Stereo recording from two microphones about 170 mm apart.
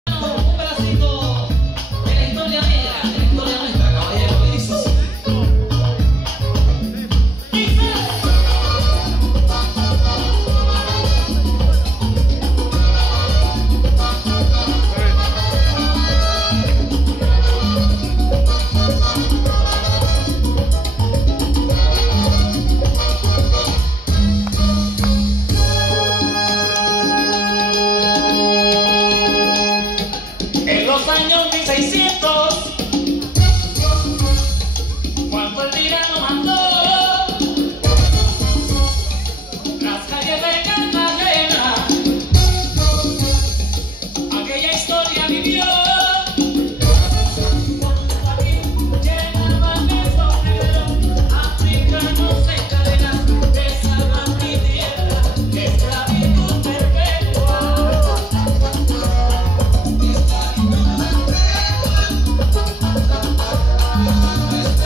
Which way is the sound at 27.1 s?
55° left (ahead or behind).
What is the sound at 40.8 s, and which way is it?
Music, 55° left (ahead or behind).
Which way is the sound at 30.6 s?
55° left (ahead or behind).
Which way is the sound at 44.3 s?
55° left (ahead or behind).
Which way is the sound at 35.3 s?
55° left (ahead or behind).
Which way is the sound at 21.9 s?
55° left (ahead or behind).